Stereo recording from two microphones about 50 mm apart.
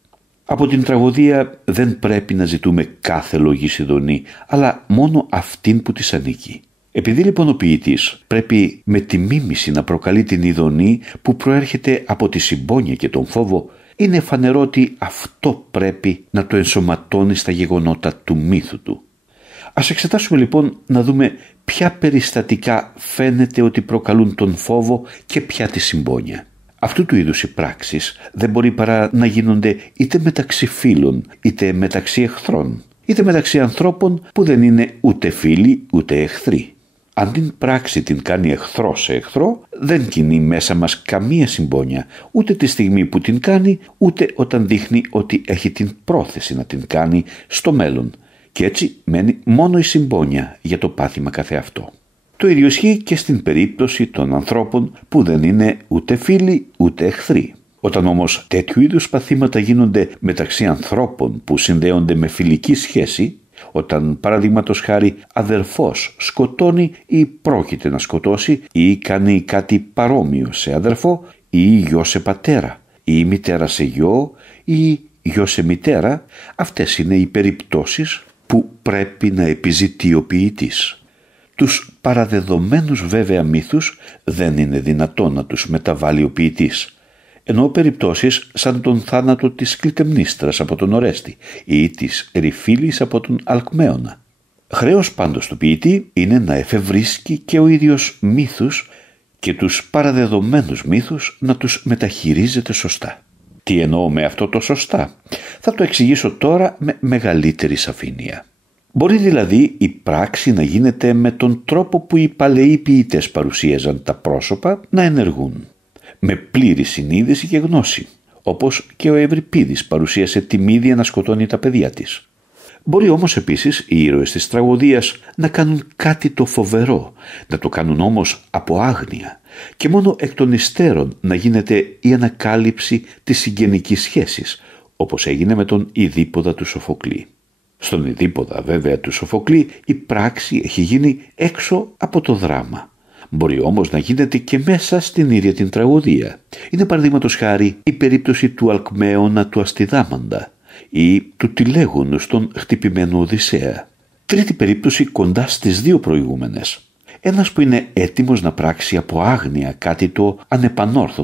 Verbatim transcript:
Από την τραγωδία δεν πρέπει να ζητούμε κάθε λογή συντονή, αλλά μόνο αυτήν που της ανήκει. Επειδή λοιπόν ο ποιητής πρέπει με τη μίμηση να προκαλεί την ειδονή που προέρχεται από τη συμπόνια και τον φόβο, είναι φανερό ότι αυτό πρέπει να το ενσωματώνει στα γεγονότα του μύθου του. Ας εξετάσουμε λοιπόν να δούμε ποια περιστατικά φαίνεται ότι προκαλούν τον φόβο και ποια τη συμπόνια. Αυτού του είδους οι πράξεις δεν μπορεί παρά να γίνονται είτε μεταξύ φίλων, είτε μεταξύ εχθρών, είτε μεταξύ ανθρώπων που δεν είναι ούτε φίλοι ούτε εχθροί. Αν την πράξη την κάνει εχθρό σε εχθρό, δεν κινεί μέσα μας καμία συμπόνια, ούτε τη στιγμή που την κάνει, ούτε όταν δείχνει ότι έχει την πρόθεση να την κάνει στο μέλλον. Και έτσι μένει μόνο η συμπόνια για το πάθημα καθεαυτό. Το ίδιο ισχύει και στην περίπτωση των ανθρώπων που δεν είναι ούτε φίλοι ούτε εχθροί. Όταν όμως τέτοιου είδους παθήματα γίνονται μεταξύ ανθρώπων που συνδέονται με φιλική σχέση, όταν παραδείγματος χάρη αδερφός σκοτώνει ή πρόκειται να σκοτώσει ή κάνει κάτι παρόμοιο σε αδερφό ή γιο σε πατέρα ή μητέρα σε γιο ή γιο σε μητέρα, αυτές είναι οι περιπτώσεις που πρέπει να επιζητεί ο ποιητής. Τους παραδεδομένους βέβαια μύθους δεν είναι δυνατό να τους μεταβάλει ο ποιητής, ενώ περιπτώσεις σαν τον θάνατο της Κλητεμνίστρας από τον Ορέστη ή της Ερυφίλης από τον Αλκμαίωνα. Χρέος πάντως του ποιητή είναι να εφευρίσκει και ο ίδιος μύθους και τους παραδεδομένους μύθους να τους μεταχειρίζεται σωστά. Τι εννοώ με αυτό το σωστά? Θα το εξηγήσω τώρα με μεγαλύτερη σαφήνεια. Μπορεί δηλαδή η πράξη να γίνεται με τον τρόπο που οι παλαιοί ποιητές παρουσίαζαν τα πρόσωπα να ενεργούν, με πλήρη συνείδηση και γνώση, όπως και ο Ευρυπίδης παρουσίασε τη Μύδια να σκοτώνει τα παιδιά της. Μπορεί όμως επίσης οι ήρωες της τραγωδίας να κάνουν κάτι το φοβερό, να το κάνουν όμως από άγνοια και μόνο εκ των υστέρων να γίνεται η ανακάλυψη της συγγενικής σχέσης, όπως έγινε με τον Ιδίπποδα του Σοφοκλή. Στον Ιδίπποδα βέβαια του Σοφοκλή η πράξη έχει γίνει έξω από το δράμα. Μπορεί όμως να γίνεται και μέσα στην ίδια την τραγωδία. Είναι παραδείγματος χάρη η περίπτωση του Αλκμαίωνα του Αστιδάμαντα ή του Τηλέγωνου στον χτυπημένο Οδυσσέα. Τρίτη περίπτωση κοντά στις δύο προηγούμενες. Ένας που είναι έτοιμος να πράξει από άγνοια κάτι το ανεπανόρθωτο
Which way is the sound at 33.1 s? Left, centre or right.
Centre.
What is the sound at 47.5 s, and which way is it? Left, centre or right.
Speech, right.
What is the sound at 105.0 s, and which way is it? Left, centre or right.
Speech, right.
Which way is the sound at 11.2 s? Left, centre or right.
Right.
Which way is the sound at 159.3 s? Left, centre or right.
Right.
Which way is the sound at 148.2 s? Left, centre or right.
Right.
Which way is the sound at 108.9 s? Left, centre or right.
Right.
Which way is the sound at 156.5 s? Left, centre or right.
Right.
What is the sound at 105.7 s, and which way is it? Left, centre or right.
Speech, right.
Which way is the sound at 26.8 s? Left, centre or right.
Right.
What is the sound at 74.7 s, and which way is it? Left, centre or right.
Speech, right.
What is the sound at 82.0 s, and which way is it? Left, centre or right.
Speech, right.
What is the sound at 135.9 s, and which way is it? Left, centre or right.
Speech, right.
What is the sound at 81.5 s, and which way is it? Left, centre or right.
Speech, right.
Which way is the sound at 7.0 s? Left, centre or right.
Right.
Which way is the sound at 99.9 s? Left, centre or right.
Right.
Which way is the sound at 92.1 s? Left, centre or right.
Right.